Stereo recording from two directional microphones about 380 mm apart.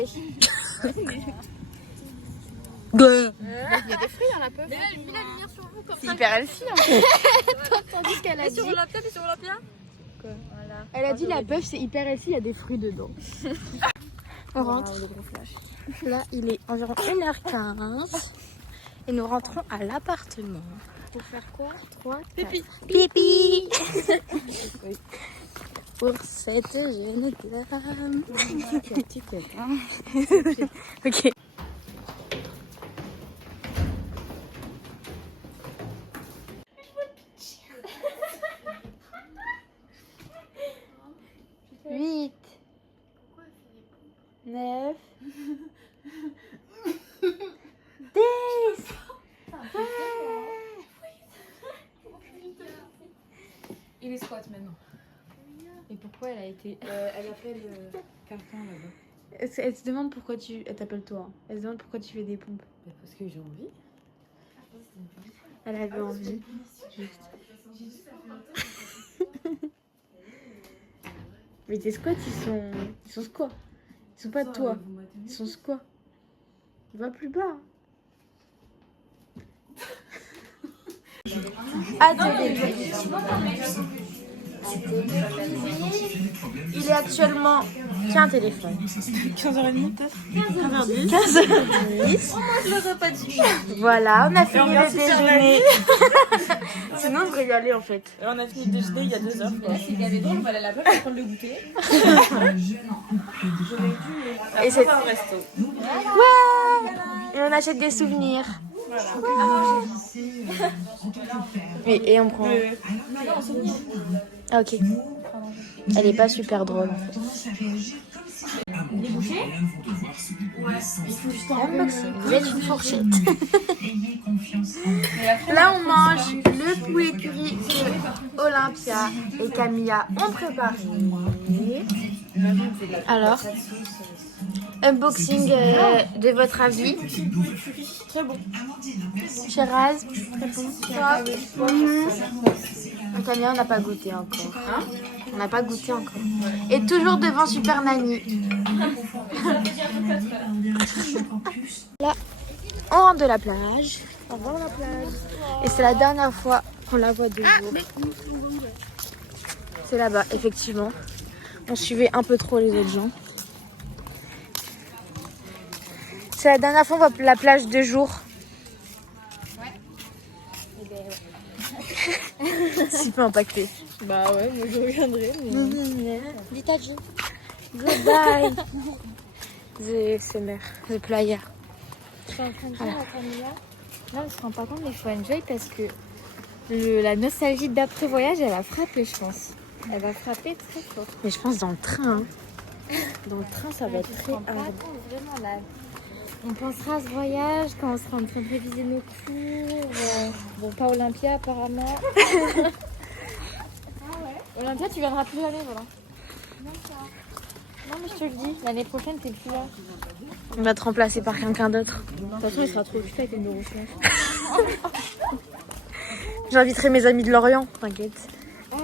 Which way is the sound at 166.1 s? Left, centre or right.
Centre.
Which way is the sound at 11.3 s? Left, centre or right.
Centre.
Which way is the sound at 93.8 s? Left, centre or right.
Centre.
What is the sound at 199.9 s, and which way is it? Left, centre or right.
Speech, centre.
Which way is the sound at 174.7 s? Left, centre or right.
Centre.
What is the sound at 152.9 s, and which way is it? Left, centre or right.
A woman's voice, centre.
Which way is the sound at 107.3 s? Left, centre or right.
Centre.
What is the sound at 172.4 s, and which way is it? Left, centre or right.
Speech, left.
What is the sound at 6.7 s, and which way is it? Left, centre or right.
Speech, centre.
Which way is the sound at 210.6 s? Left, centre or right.
Centre.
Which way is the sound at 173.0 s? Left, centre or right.
Centre.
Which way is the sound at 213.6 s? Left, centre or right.
Centre.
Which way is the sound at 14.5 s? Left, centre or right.
Centre.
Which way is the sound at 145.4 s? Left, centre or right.
Centre.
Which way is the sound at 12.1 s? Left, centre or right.
Centre.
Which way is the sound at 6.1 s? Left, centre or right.
Centre.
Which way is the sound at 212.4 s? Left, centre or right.
Centre.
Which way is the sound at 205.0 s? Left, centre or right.
Centre.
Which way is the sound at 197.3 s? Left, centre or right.
Centre.